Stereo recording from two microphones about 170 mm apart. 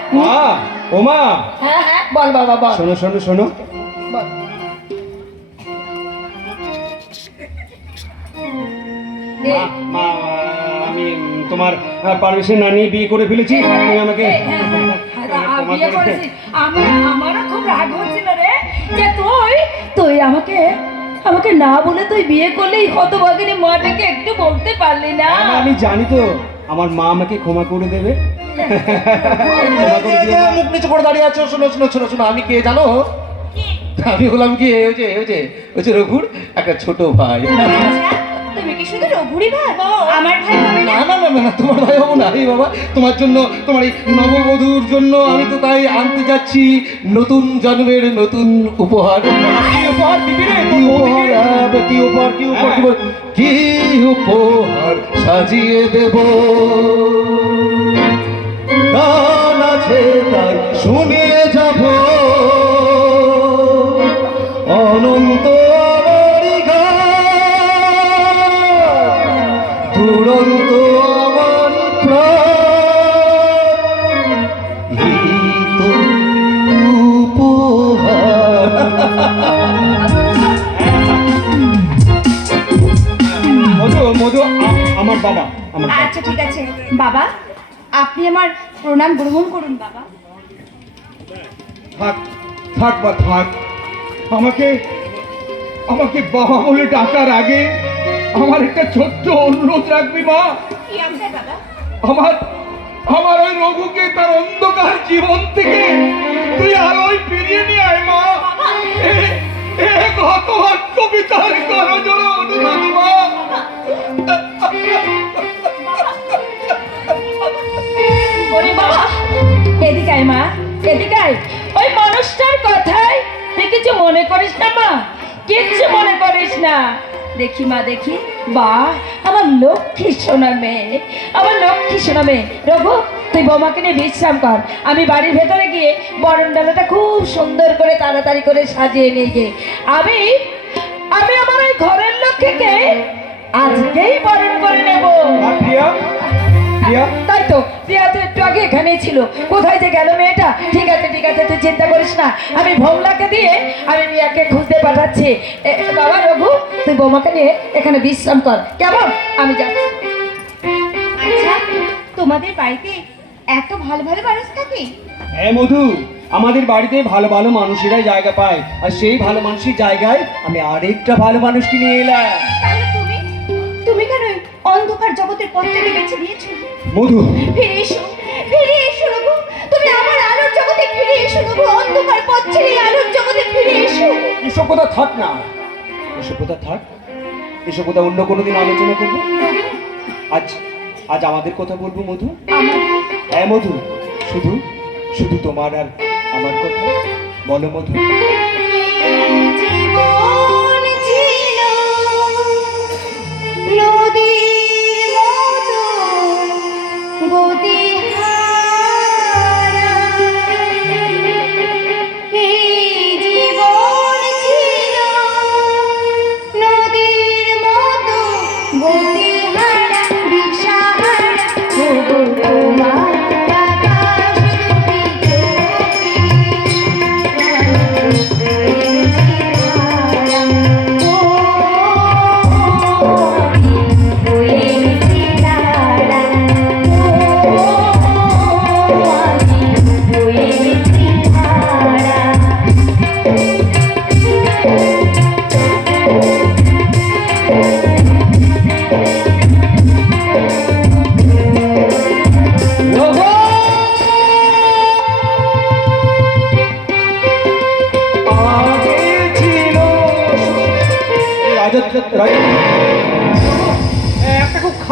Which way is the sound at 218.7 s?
20° right (ahead or behind).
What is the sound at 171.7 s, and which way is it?
A man's voice, 25° right (ahead or behind).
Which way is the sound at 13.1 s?
35° right (ahead or behind).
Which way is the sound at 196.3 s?
20° right (ahead or behind).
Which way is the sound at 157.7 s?
30° right (ahead or behind).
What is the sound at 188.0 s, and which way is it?
Speech, 20° right (ahead or behind).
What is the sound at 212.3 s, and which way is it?
Music, 25° right (ahead or behind).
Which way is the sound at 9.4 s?
30° right (ahead or behind).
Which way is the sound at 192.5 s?
25° right (ahead or behind).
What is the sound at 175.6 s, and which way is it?
A man's voice, 25° right (ahead or behind).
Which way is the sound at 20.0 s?
25° right (ahead or behind).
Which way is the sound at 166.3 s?
25° right (ahead or behind).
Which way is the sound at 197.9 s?
20° right (ahead or behind).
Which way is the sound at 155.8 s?
30° right (ahead or behind).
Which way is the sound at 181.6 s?
25° right (ahead or behind).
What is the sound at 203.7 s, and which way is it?
Female singing, 25° right (ahead or behind).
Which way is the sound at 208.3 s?
20° right (ahead or behind).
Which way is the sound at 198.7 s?
25° right (ahead or behind).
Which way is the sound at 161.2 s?
25° right (ahead or behind).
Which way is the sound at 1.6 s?
30° right (ahead or behind).